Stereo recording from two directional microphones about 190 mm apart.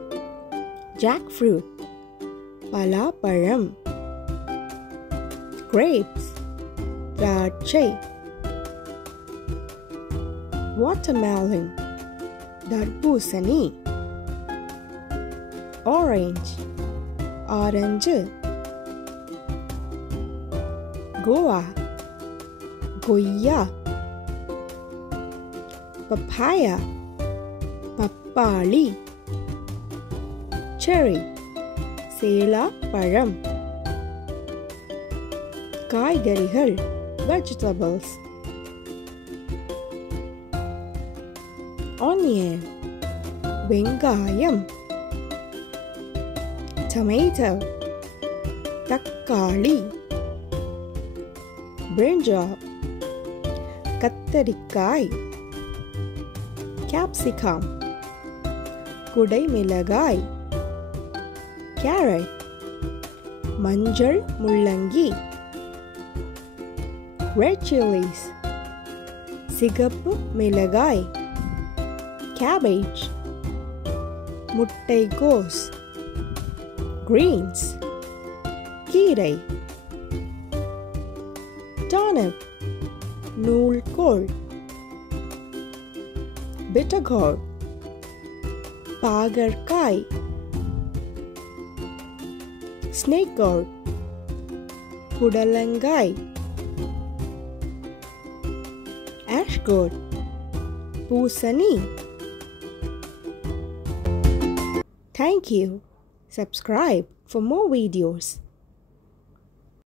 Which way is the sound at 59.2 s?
35° left (ahead or behind).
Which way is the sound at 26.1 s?
40° left (ahead or behind).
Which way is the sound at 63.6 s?
40° left (ahead or behind).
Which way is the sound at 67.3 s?
35° left (ahead or behind).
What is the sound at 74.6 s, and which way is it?
Speech, 40° left (ahead or behind).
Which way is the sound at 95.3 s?
40° left (ahead or behind).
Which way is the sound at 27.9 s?
40° left (ahead or behind).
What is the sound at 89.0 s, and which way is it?
A woman's voice, 40° left (ahead or behind).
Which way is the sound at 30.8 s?
40° left (ahead or behind).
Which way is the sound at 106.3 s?
40° left (ahead or behind).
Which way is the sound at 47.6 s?
5° left (ahead or behind).